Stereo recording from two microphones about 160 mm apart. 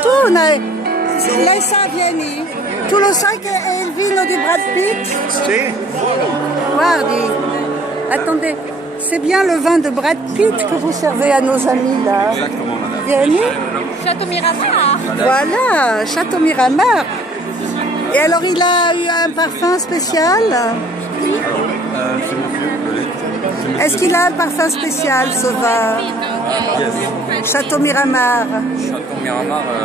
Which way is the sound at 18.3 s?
25° left (ahead or behind).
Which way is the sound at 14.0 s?
40° left (ahead or behind).